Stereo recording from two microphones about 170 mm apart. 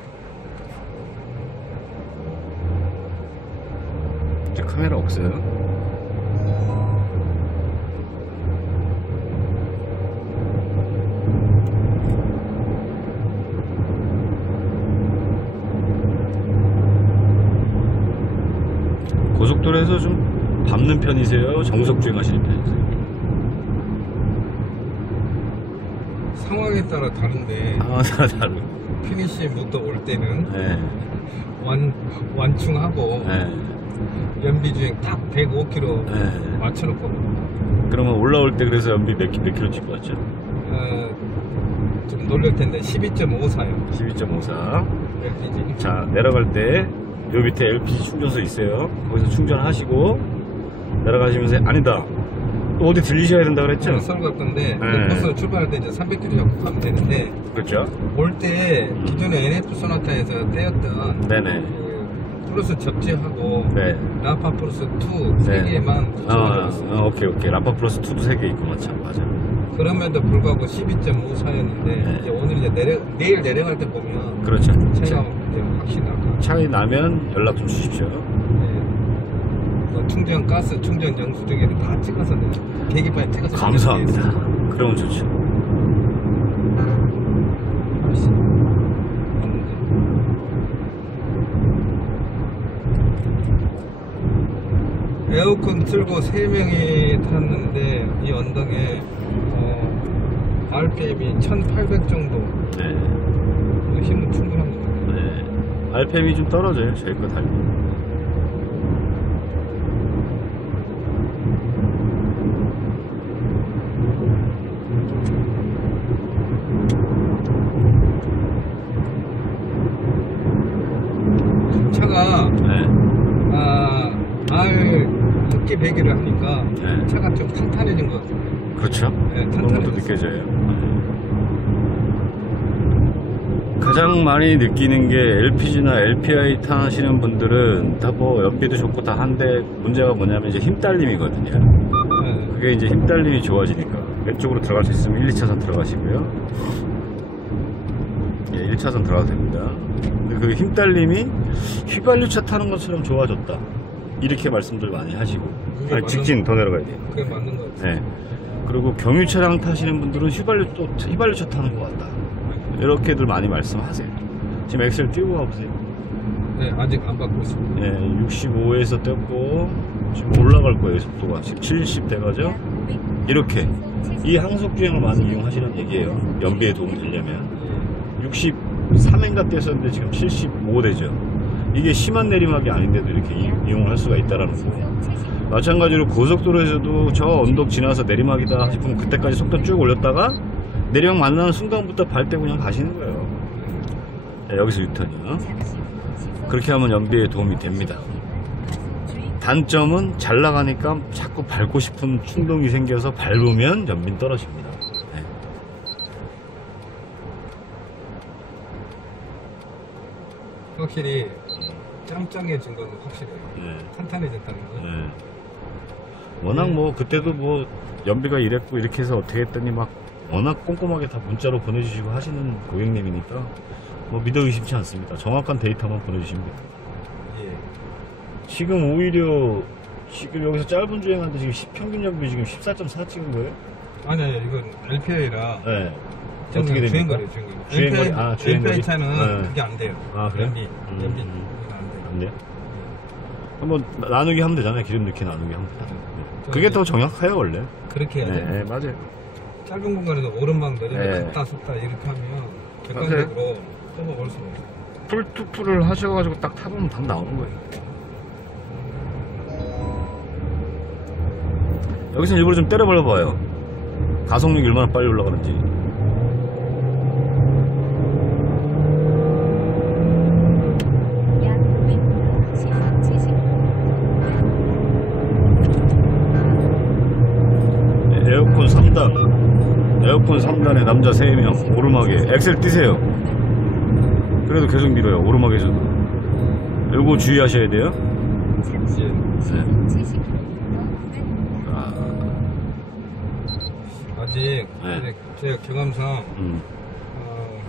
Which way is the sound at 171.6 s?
30° left (ahead or behind).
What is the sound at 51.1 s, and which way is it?
A man's voice, 20° left (ahead or behind).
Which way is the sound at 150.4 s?
30° left (ahead or behind).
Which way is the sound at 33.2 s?
30° left (ahead or behind).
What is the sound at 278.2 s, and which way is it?
Vehicle, 35° left (ahead or behind).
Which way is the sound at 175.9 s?
35° left (ahead or behind).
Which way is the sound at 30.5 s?
25° left (ahead or behind).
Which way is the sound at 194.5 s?
25° left (ahead or behind).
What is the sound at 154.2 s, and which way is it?
Speech, 30° left (ahead or behind).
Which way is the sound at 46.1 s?
15° left (ahead or behind).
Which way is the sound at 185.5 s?
35° left (ahead or behind).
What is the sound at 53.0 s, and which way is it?
A man's voice, 25° left (ahead or behind).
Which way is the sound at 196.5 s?
30° left (ahead or behind).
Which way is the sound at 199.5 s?
30° left (ahead or behind).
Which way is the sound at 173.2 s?
35° left (ahead or behind).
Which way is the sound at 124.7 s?
25° left (ahead or behind).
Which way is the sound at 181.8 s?
35° left (ahead or behind).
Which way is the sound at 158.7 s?
30° left (ahead or behind).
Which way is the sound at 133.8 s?
30° left (ahead or behind).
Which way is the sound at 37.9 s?
30° left (ahead or behind).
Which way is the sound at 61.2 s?
25° left (ahead or behind).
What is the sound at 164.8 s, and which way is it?
Speech, 35° left (ahead or behind).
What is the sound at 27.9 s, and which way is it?
Speech, 25° left (ahead or behind).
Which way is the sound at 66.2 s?
30° left (ahead or behind).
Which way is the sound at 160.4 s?
30° left (ahead or behind).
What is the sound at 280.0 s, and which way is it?
A man's voice, 35° left (ahead or behind).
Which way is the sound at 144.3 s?
20° left (ahead or behind).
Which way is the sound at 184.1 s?
40° left (ahead or behind).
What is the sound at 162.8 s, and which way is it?
Speech, 30° left (ahead or behind).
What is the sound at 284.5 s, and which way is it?
Speech, 30° left (ahead or behind).